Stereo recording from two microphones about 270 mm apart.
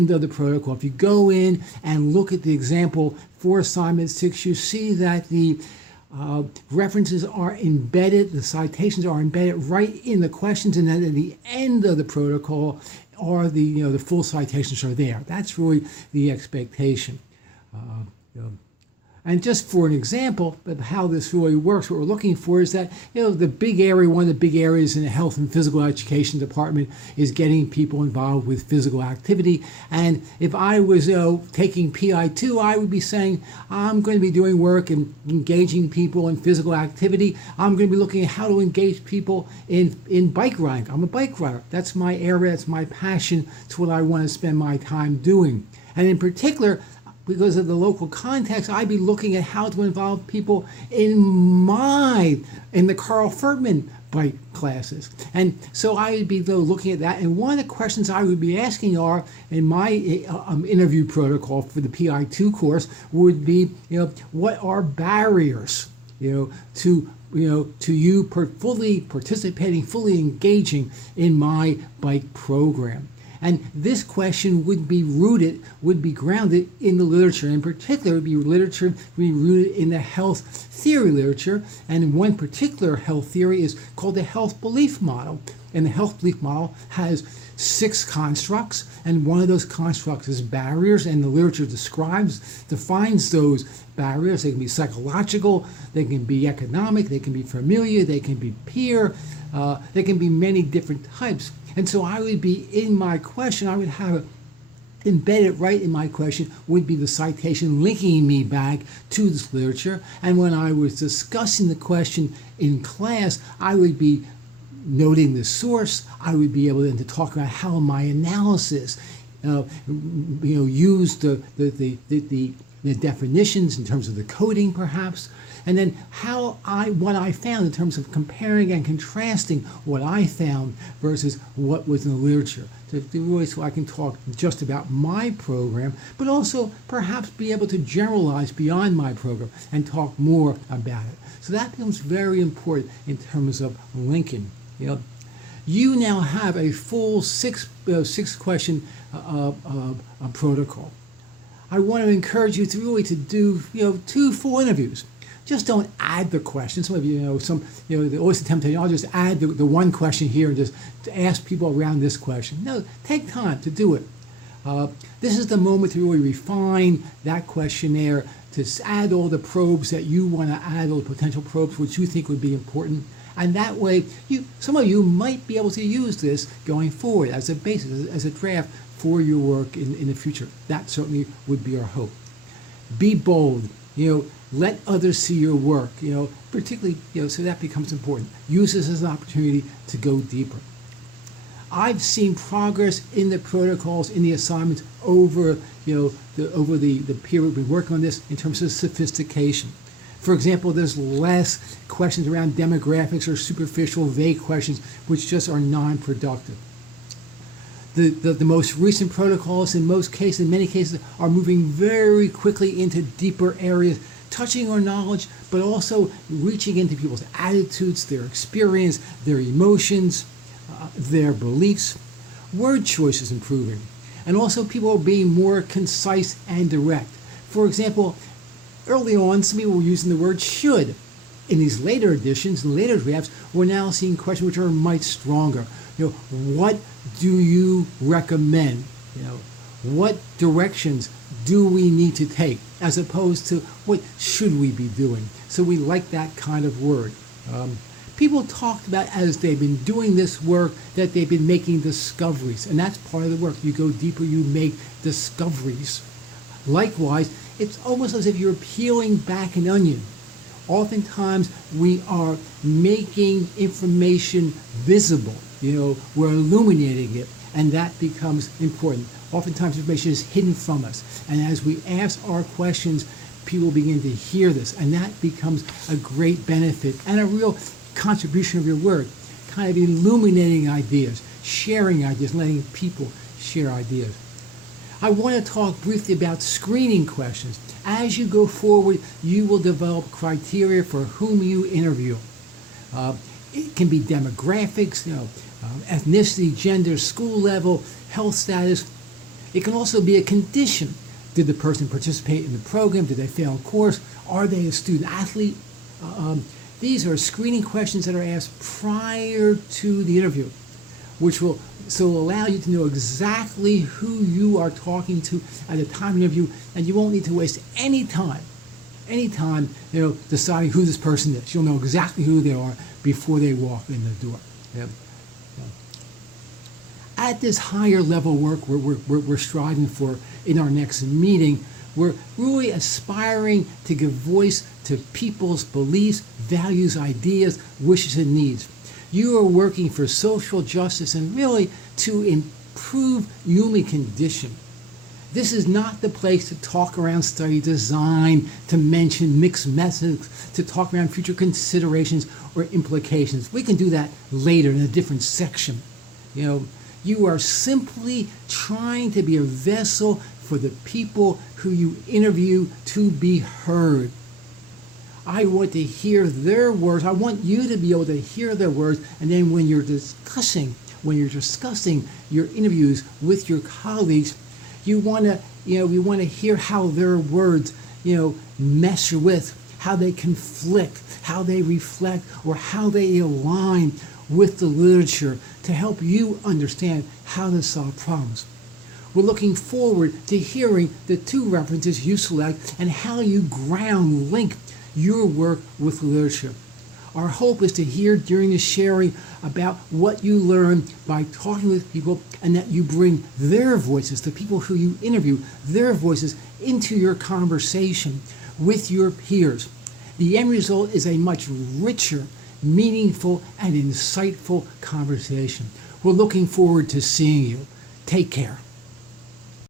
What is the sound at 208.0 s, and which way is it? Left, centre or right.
Speech, centre.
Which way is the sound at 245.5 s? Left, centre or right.
Centre.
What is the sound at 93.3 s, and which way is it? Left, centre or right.
Speech, centre.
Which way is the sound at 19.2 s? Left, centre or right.
Centre.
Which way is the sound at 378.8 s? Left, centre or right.
Centre.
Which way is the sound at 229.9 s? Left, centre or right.
Centre.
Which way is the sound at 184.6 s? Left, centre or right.
Centre.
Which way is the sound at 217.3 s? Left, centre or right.
Centre.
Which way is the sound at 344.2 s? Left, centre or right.
Centre.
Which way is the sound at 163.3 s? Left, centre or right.
Centre.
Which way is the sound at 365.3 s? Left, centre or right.
Centre.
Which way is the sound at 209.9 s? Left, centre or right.
Centre.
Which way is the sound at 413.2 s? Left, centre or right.
Right.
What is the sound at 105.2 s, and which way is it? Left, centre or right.
Speech, centre.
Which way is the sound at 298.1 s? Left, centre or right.
Centre.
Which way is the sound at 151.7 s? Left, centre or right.
Centre.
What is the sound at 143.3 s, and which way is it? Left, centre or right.
Speech, right.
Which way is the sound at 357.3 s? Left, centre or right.
Centre.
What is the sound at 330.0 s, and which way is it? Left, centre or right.
Speech, right.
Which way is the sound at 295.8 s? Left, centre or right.
Centre.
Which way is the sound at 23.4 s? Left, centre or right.
Centre.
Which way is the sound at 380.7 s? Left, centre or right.
Centre.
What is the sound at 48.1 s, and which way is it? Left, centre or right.
A man's voice, centre.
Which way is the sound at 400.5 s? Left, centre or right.
Right.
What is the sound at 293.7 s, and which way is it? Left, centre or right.
Speech, centre.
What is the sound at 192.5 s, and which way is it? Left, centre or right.
Speech, centre.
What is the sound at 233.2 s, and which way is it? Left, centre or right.
Speech, centre.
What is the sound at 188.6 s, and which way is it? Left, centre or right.
Speech, centre.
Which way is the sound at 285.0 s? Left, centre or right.
Centre.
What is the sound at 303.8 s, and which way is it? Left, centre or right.
Speech, centre.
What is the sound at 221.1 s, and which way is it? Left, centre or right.
Speech, centre.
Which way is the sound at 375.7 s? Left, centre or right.
Centre.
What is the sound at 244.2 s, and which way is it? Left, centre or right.
Speech, centre.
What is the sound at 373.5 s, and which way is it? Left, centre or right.
Speech, centre.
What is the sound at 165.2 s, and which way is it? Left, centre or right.
Speech, centre.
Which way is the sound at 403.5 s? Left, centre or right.
Centre.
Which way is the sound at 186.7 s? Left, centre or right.
Centre.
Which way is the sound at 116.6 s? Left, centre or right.
Centre.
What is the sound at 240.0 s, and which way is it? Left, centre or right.
Speech, centre.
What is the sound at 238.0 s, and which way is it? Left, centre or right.
Speech, centre.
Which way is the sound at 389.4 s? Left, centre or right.
Centre.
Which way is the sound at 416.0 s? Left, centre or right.
Centre.